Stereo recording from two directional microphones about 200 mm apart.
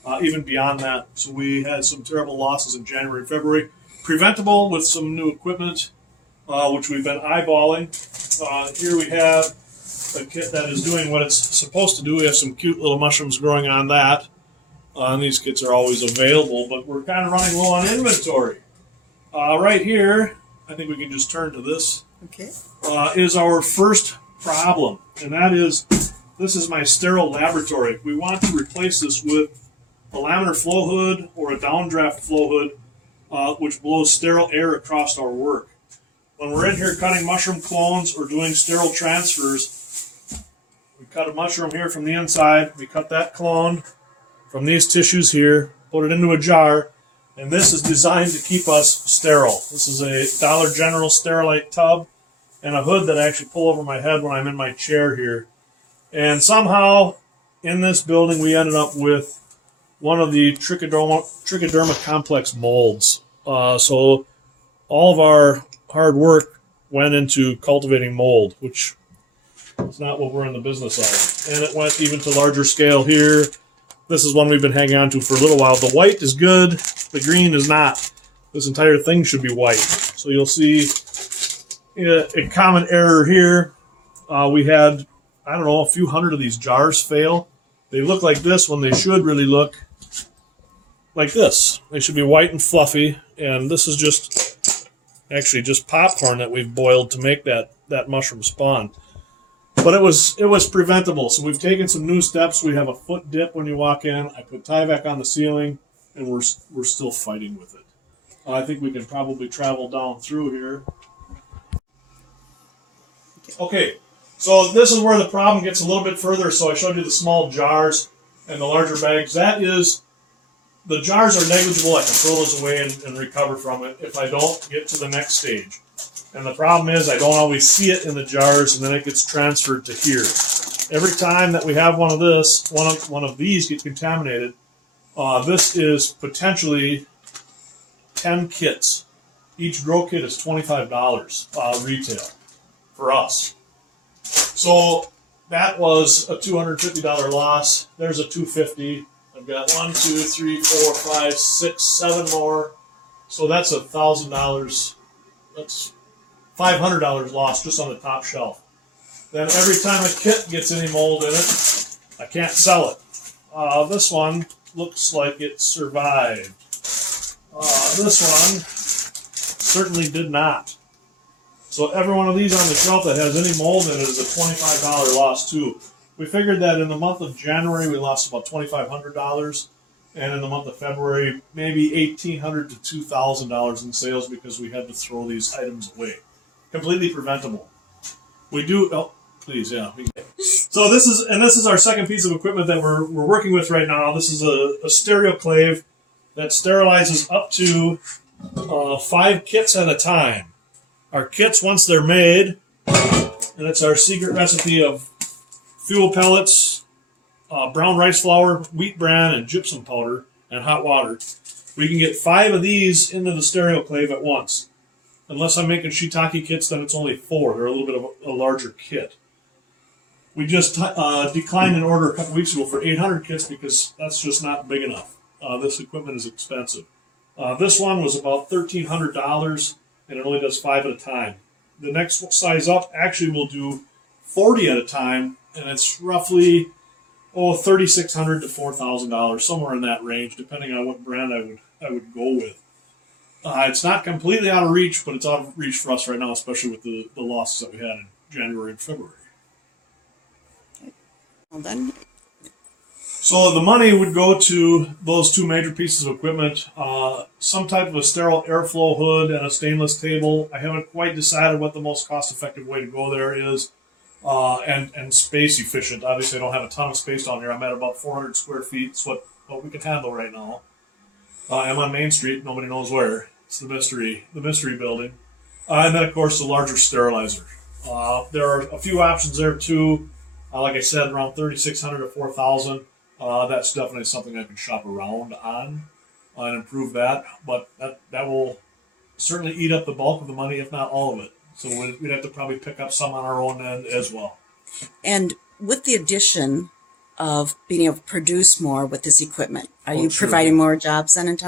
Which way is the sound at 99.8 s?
20° right (ahead or behind).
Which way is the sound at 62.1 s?
30° right (ahead or behind).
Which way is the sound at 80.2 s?
25° right (ahead or behind).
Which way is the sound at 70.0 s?
35° right (ahead or behind).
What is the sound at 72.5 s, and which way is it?
Speech, 25° right (ahead or behind).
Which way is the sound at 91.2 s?
25° right (ahead or behind).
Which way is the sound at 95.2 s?
45° right (ahead or behind).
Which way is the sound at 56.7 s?
10° right (ahead or behind).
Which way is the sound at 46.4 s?
20° right (ahead or behind).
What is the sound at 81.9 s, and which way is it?
Speech, 10° right (ahead or behind).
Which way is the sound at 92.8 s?
35° right (ahead or behind).